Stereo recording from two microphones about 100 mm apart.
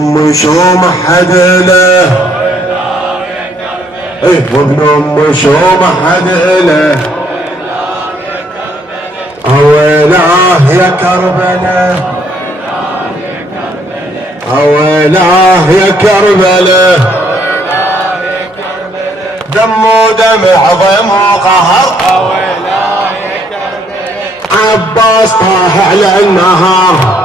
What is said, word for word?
ام شوم حد له ايه وابن ام شوم حد له اويلاه يا كربلاء اويلاه يا كربلاء دم ودمع ضيم وقهر اويلاه يا كربلاء عباس طاح على النهار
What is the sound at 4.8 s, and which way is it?
A man's voice, 15° left (ahead or behind).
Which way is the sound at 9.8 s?
20° right (ahead or behind).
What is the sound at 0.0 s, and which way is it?
Mantra, 35° left (ahead or behind).